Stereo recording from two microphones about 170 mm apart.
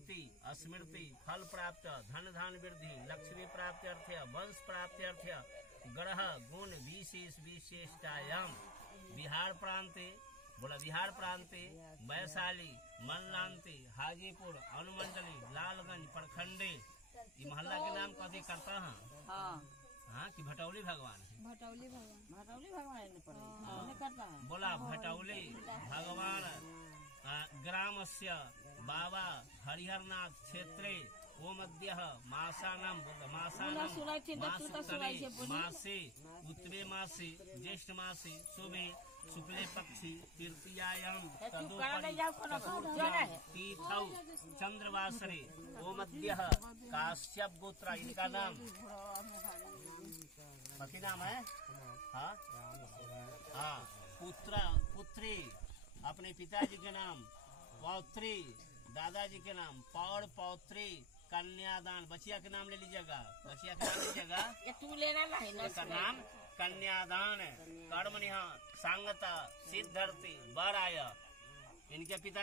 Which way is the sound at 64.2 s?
25° left (ahead or behind).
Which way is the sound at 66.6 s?
15° left (ahead or behind).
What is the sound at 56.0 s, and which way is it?
A man's voice, 25° left (ahead or behind).